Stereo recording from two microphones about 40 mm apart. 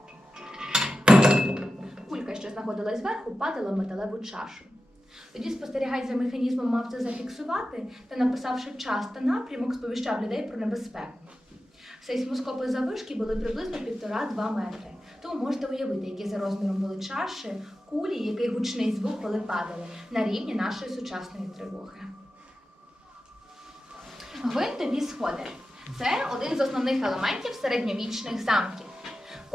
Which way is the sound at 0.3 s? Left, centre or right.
Centre.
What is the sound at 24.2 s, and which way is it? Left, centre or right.
A woman's voice, centre.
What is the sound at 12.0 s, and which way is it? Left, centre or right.
A woman's voice, centre.